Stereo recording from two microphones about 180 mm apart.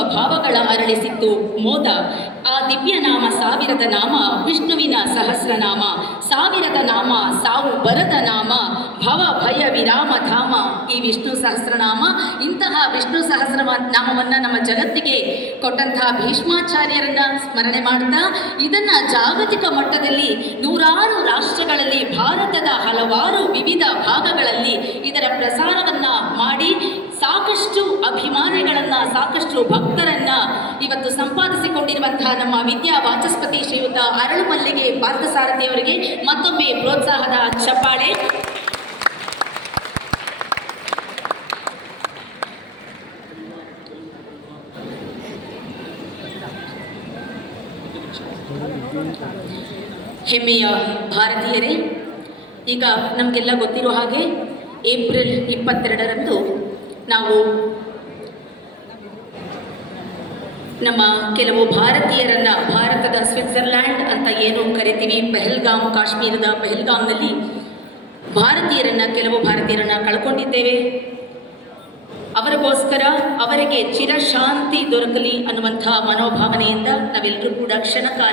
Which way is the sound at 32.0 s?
30° right (ahead or behind).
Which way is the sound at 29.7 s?
30° right (ahead or behind).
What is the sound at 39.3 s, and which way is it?
Applause, 25° right (ahead or behind).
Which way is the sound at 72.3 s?
35° right (ahead or behind).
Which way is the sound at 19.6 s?
30° right (ahead or behind).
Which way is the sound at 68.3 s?
30° right (ahead or behind).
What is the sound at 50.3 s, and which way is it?
A woman's voice, 30° right (ahead or behind).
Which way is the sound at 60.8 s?
35° right (ahead or behind).